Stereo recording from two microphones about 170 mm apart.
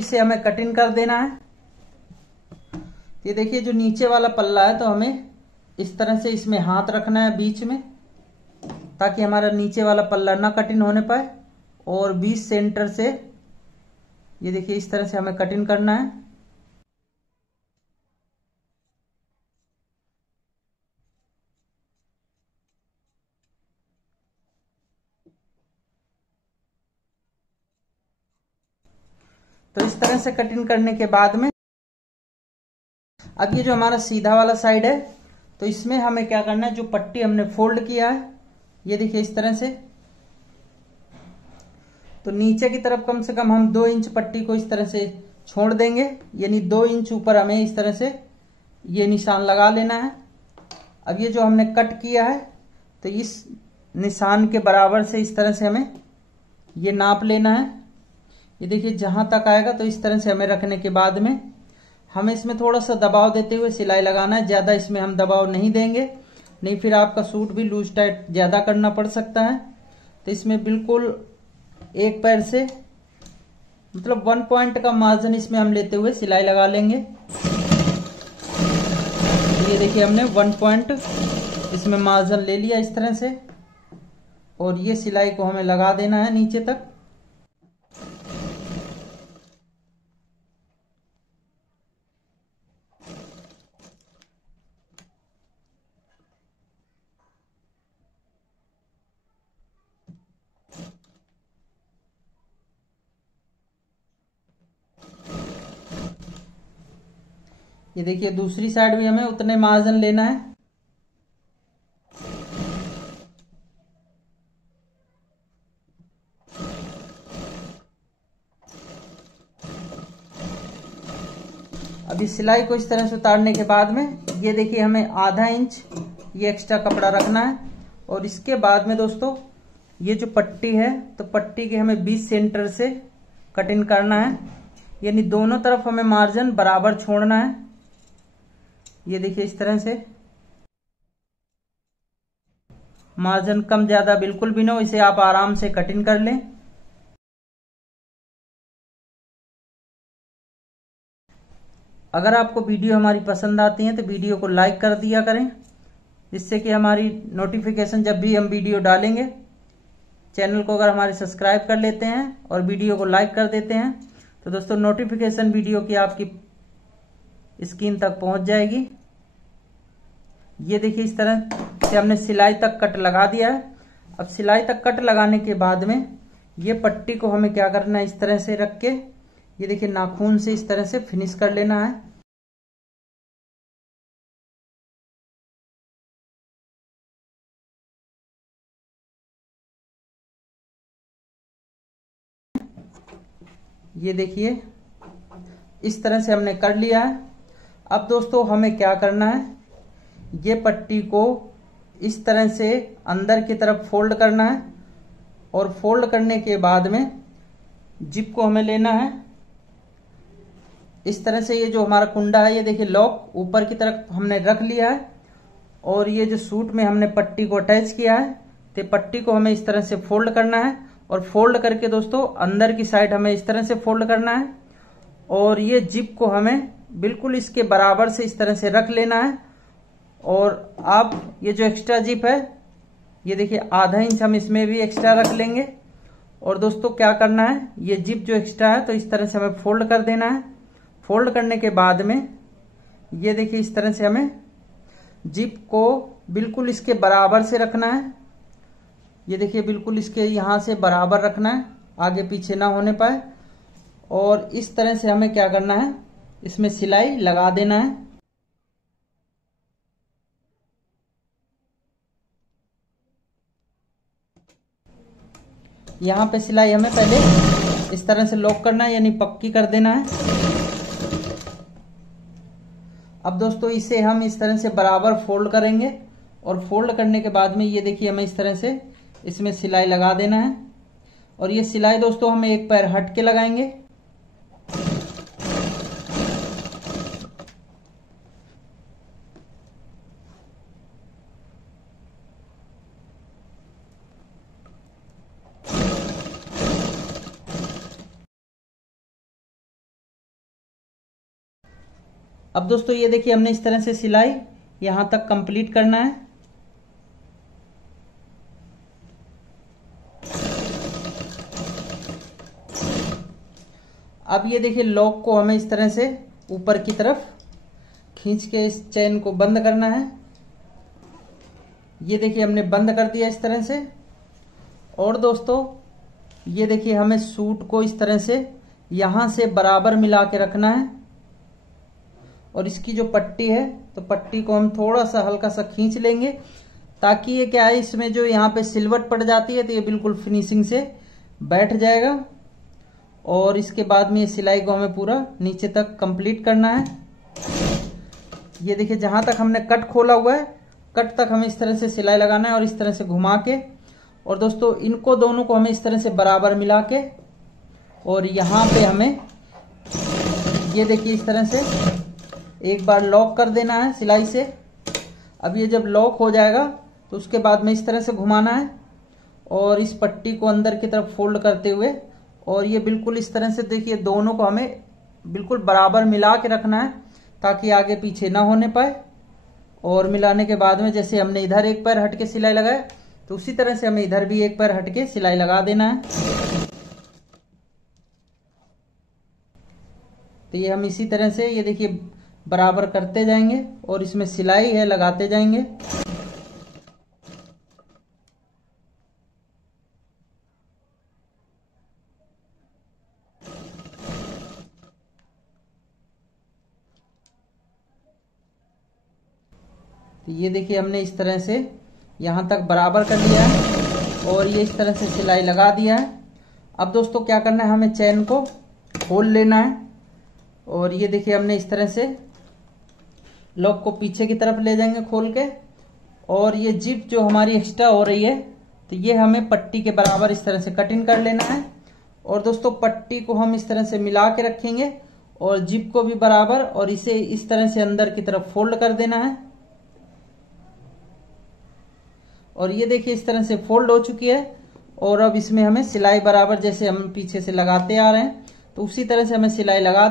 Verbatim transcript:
इसे हमें कटिंग कर देना है। ये देखिए जो नीचे वाला पल्ला है तो हमें इस तरह से इसमें हाथ रखना है बीच में, ताकि हमारा नीचे वाला पल्ला ना कटिंग होने पाए। और बीस सेंटर से ये देखिए इस तरह से हमें कटिंग करना है। तो इस तरह से कटिंग करने के बाद में अब ये जो हमारा सीधा वाला साइड है तो इसमें हमें क्या करना है, जो पट्टी हमने फोल्ड किया है ये देखिए इस तरह से, तो नीचे की तरफ कम से कम हम दो इंच पट्टी को इस तरह से छोड़ देंगे, यानी दो इंच ऊपर हमें इस तरह से ये निशान लगा लेना है। अब ये जो हमने कट किया है तो इस निशान के बराबर से इस तरह से हमें ये नाप लेना है। ये देखिए जहां तक आएगा तो इस तरह से हमें रखने के बाद में हमें इसमें थोड़ा सा दबाव देते हुए सिलाई लगाना है। ज्यादा इसमें हम दबाव नहीं देंगे, नहीं फिर आपका सूट भी लूज टाइट ज्यादा करना पड़ सकता है। तो इसमें बिल्कुल एक पैर से मतलब वन पॉइंट का मार्जिन इसमें हम लेते हुए सिलाई लगा लेंगे। ये देखिए हमने वन पॉइंट इसमें मार्जिन ले लिया इस तरह से, और ये सिलाई को हमें लगा देना है नीचे तक। ये देखिए दूसरी साइड भी हमें उतने मार्जिन लेना है। अभी सिलाई को इस तरह से उतारने के बाद में ये देखिए हमें आधा इंच ये एक्स्ट्रा कपड़ा रखना है। और इसके बाद में दोस्तों ये जो पट्टी है तो पट्टी के हमें बीस सेंटर से कटिंग करना है, यानी दोनों तरफ हमें मार्जिन बराबर छोड़ना है। ये देखिए इस तरह से मार्जिन कम ज्यादा बिल्कुल भी ना हो, इसे आप आराम से कटिंग कर लें। अगर आपको वीडियो हमारी पसंद आती है तो वीडियो को लाइक कर दिया करें, जिससे कि हमारी नोटिफिकेशन जब भी हम वीडियो डालेंगे, चैनल को अगर हमारे सब्सक्राइब कर लेते हैं और वीडियो को लाइक कर देते हैं तो दोस्तों नोटिफिकेशन वीडियो की आपकी स्क्रीन तक पहुंच जाएगी। ये देखिए इस तरह से हमने सिलाई तक कट लगा दिया है। अब सिलाई तक कट लगाने के बाद में ये पट्टी को हमें क्या करना है, इस तरह से रख के ये देखिए नाखून से इस तरह से फिनिश कर लेना है। ये देखिए इस तरह से हमने कर लिया है। अब दोस्तों हमें क्या करना है, ये पट्टी को इस तरह से अंदर की तरफ फोल्ड करना है, और फोल्ड करने के बाद में जिप को हमें लेना है इस तरह से। ये जो हमारा कुंडा है ये देखिए लॉक ऊपर की तरफ हमने रख लिया है, और ये जो सूट में हमने पट्टी को अटैच किया है तो पट्टी को हमें इस तरह से फोल्ड करना है। और फोल्ड करके दोस्तों अंदर की साइड हमें इस तरह से फोल्ड करना है, और ये जिप को हमें बिल्कुल इसके बराबर से इस तरह से रख लेना है। और आप ये जो एक्स्ट्रा जिप है ये देखिए आधा इंच हम इसमें भी एक्स्ट्रा रख लेंगे। और दोस्तों क्या करना है, ये जिप जो एक्स्ट्रा है तो इस तरह से हमें फोल्ड कर देना है। फोल्ड करने के बाद में ये देखिए इस तरह से हमें जिप को बिल्कुल इसके बराबर से रखना है। ये देखिए बिल्कुल इसके यहाँ से बराबर रखना है, आगे पीछे ना होने पाए। और इस तरह से हमें क्या करना है, इसमें सिलाई लगा देना है। यहाँ पे सिलाई हमें पहले इस तरह से लॉक करना है, यानी पक्की कर देना है। अब दोस्तों इसे हम इस तरह से बराबर फोल्ड करेंगे और फोल्ड करने के बाद में ये देखिए हमें इस तरह से इसमें सिलाई लगा देना है। और ये सिलाई दोस्तों हम एक पैर हट के लगाएंगे। अब दोस्तों ये देखिए हमने इस तरह से सिलाई यहां तक कंप्लीट करना है। अब ये देखिए लॉक को हमें इस तरह से ऊपर की तरफ खींच के इस चेन को बंद करना है। ये देखिए हमने बंद कर दिया इस तरह से। और दोस्तों ये देखिए हमें सूट को इस तरह से यहां से बराबर मिला के रखना है। और इसकी जो पट्टी है तो पट्टी को हम थोड़ा सा हल्का सा खींच लेंगे, ताकि ये क्या है, इसमें जो यहाँ पे सिलवट पड़ जाती है तो ये बिल्कुल फिनिशिंग से बैठ जाएगा। और इसके बाद में ये सिलाई को हमें पूरा नीचे तक कंप्लीट करना है। ये देखिए जहां तक हमने कट खोला हुआ है, कट तक हमें इस तरह से सिलाई लगाना है और इस तरह से घुमा के। और दोस्तों इनको दोनों को हमें इस तरह से बराबर मिला के और यहाँ पे हमें ये देखिए इस तरह से एक बार लॉक कर देना है सिलाई से। अब ये जब लॉक हो जाएगा तो उसके बाद में इस तरह से घुमाना है और इस पट्टी को अंदर की तरफ फोल्ड करते हुए, और ये बिल्कुल इस तरह से देखिए दोनों को हमें बिल्कुल बराबर मिला के रखना है, ताकि आगे पीछे ना होने पाए। और मिलाने के बाद में जैसे हमने इधर एक पैर हट के सिलाई लगाया तो उसी तरह से हमें इधर भी एक पैर हट के सिलाई लगा देना है। तो ये हम इसी तरह से ये देखिए बराबर करते जाएंगे और इसमें सिलाई है लगाते जाएंगे। तो ये देखिए हमने इस तरह से यहां तक बराबर कर लिया है और ये इस तरह से सिलाई लगा दिया है। अब दोस्तों क्या करना है, हमें चैन को खोल लेना है। और ये देखिए हमने इस तरह से लॉक को पीछे की तरफ ले जाएंगे खोल के। और ये जिप जो हमारी एक्स्ट्रा हो रही है तो ये हमें पट्टी के बराबर इस तरह से कटिंग कर लेना है। और दोस्तों पट्टी को हम इस तरह से मिला के रखेंगे और जिप को भी बराबर, और इसे इस तरह से अंदर की तरफ फोल्ड कर देना है। और ये देखिए इस तरह से फोल्ड हो चुकी है। और अब इसमें हमें सिलाई बराबर जैसे हम पीछे से लगाते आ रहे हैं तो उसी तरह से हमें सिलाई लगा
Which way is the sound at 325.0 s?
25° left (ahead or behind).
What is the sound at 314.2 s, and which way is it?
A woman's voice, 25° left (ahead or behind).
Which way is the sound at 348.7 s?
20° left (ahead or behind).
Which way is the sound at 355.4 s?
30° left (ahead or behind).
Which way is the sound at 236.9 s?
10° left (ahead or behind).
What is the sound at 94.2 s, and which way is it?
Typing, 30° right (ahead or behind).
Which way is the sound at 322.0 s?
30° left (ahead or behind).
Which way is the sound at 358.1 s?
30° left (ahead or behind).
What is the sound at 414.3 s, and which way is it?
Speech, 25° left (ahead or behind).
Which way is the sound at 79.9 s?
35° left (ahead or behind).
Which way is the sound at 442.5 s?
25° left (ahead or behind).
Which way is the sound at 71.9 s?
25° left (ahead or behind).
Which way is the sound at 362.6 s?
25° left (ahead or behind).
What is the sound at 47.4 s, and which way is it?
A woman's voice, 25° left (ahead or behind).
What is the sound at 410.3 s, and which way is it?
Speech, 25° left (ahead or behind).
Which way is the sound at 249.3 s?
20° left (ahead or behind).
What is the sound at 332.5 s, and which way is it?
Speech, 25° left (ahead or behind).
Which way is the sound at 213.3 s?
25° left (ahead or behind).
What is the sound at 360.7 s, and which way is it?
Speech, 25° left (ahead or behind).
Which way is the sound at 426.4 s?
25° left (ahead or behind).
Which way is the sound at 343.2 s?
25° left (ahead or behind).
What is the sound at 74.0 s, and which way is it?
Speech, 25° left (ahead or behind).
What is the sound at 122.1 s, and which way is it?
Speech, 15° left (ahead or behind).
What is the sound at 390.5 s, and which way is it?
Speech, 25° left (ahead or behind).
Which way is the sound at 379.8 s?
25° left (ahead or behind).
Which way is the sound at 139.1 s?
15° left (ahead or behind).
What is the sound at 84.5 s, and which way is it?
Speech, 25° left (ahead or behind).